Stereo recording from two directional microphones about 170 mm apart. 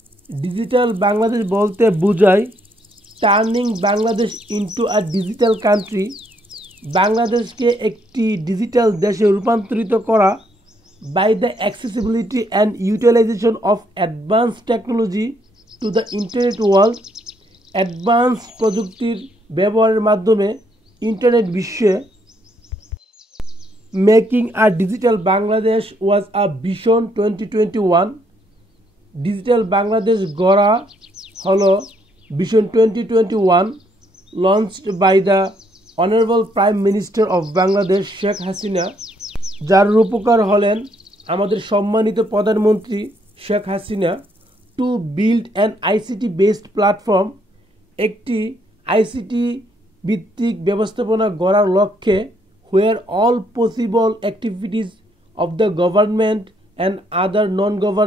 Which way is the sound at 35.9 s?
30° right (ahead or behind).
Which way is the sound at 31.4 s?
25° right (ahead or behind).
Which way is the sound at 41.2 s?
30° right (ahead or behind).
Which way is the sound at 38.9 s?
5° right (ahead or behind).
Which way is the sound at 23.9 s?
20° right (ahead or behind).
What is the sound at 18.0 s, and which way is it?
Speech, 25° right (ahead or behind).